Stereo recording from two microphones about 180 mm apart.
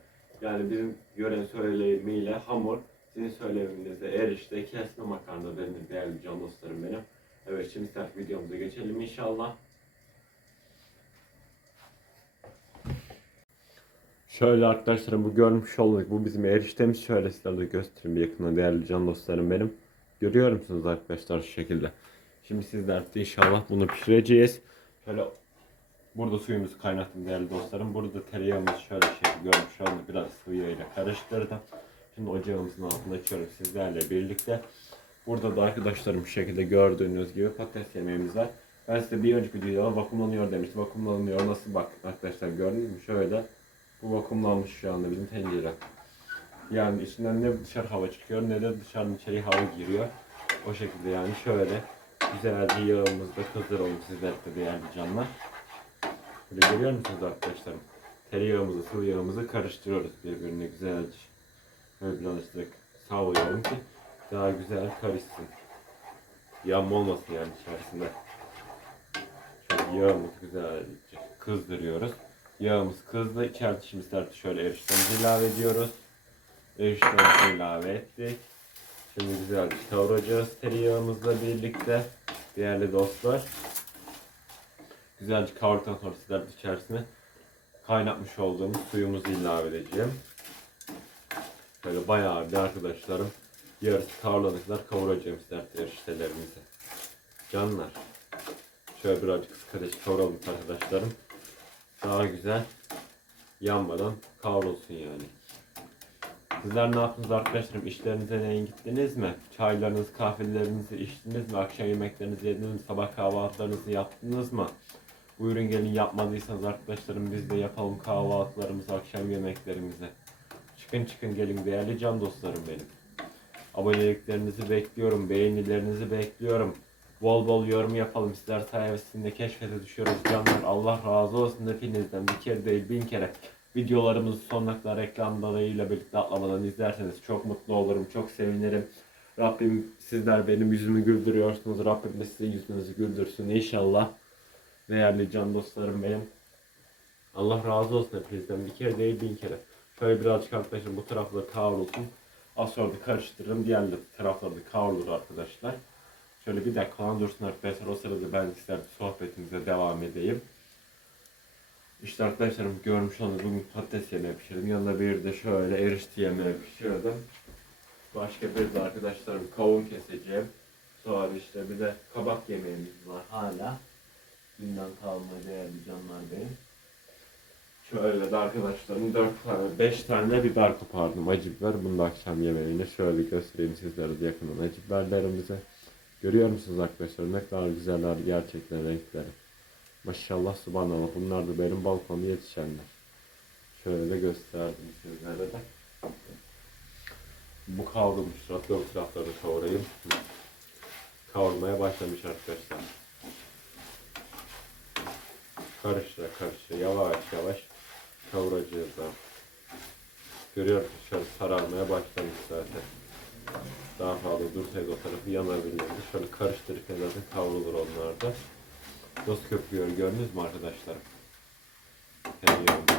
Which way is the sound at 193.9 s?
20° left (ahead or behind).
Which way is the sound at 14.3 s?
25° left (ahead or behind).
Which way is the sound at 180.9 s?
25° left (ahead or behind).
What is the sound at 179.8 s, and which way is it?
Speech, 45° left (ahead or behind).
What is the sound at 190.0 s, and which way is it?
Speech, 25° left (ahead or behind).